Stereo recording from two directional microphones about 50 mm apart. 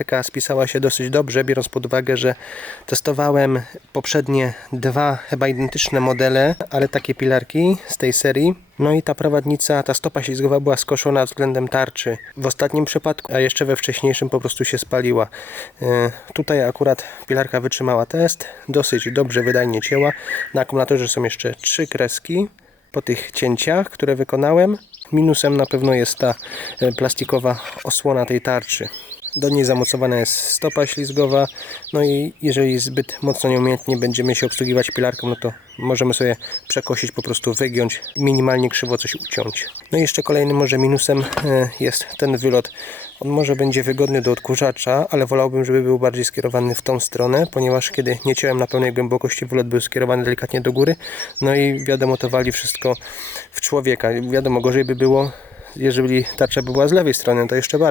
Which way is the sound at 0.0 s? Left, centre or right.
Left.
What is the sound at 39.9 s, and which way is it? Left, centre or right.
Speech, left.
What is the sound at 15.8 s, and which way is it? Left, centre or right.
Speech, left.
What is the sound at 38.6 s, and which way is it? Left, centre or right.
Speech, left.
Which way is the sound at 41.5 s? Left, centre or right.
Left.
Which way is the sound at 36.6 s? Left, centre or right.
Left.